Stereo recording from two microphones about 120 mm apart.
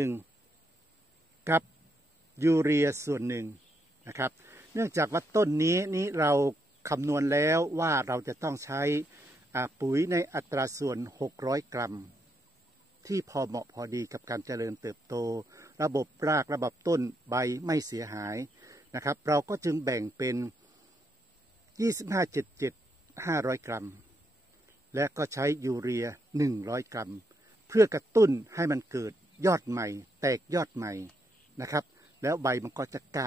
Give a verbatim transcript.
หนึ่งกับยูเรียส่วนหนึ่งนะครับเนื่องจากว่าต้นนี้นี้เราคำนวณแล้วว่าเราจะต้องใช้ปุ๋ยในอัตราส่วนหกร้อยกรัมที่พอเหมาะพอดีกับการเจริญเติบโตระบบรากระบบต้นใบไม่เสียหายนะครับเราก็จึงแบ่งเป็นยี่สิบห้า เจ็ดสิบเจ็ด ห้าร้อยกรัมและก็ใช้ยูเรียหนึ่งร้อยกรัมเพื่อกระตุ้นให้มันเกิดยอดใหม่แตกยอดใหม่นะครับแล้วใบมันก็จะกล้า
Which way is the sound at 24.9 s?
25° right (ahead or behind).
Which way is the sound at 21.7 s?
30° right (ahead or behind).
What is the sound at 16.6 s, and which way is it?
Speech, 25° right (ahead or behind).